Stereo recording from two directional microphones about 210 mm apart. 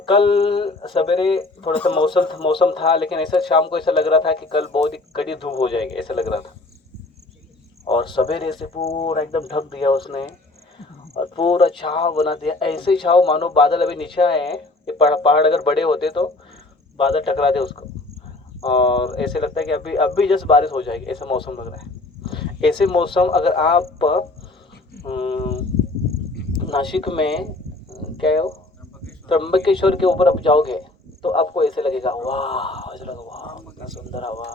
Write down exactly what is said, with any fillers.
कल सवेरे थोड़ा सा मौसम मौसम था, लेकिन ऐसा शाम को ऐसा लग रहा था कि कल बहुत ही कड़ी धूप हो जाएगी, ऐसा लग रहा था। और सवेरे से पूरा एकदम ढक दिया उसने और पूरा छाव बना दिया, ऐसे छाव मानो बादल अभी नीचे आए हैं। ये पहाड़ पहाड़ अगर बड़े होते तो बादल टकराते उसको, और ऐसे लगता है कि अभी अभी जस्ट बारिश हो जाएगी, ऐसा मौसम लग रहा है। ऐसे मौसम अगर आप नासिक में क्या है त्र्यंबकेश्वर के ऊपर आप जाओगे तो आपको ऐसे लगेगा वाह, ऐसा लगेगा वाह कितना सुंदर हवा।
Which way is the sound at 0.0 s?
25° left (ahead or behind).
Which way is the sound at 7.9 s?
25° left (ahead or behind).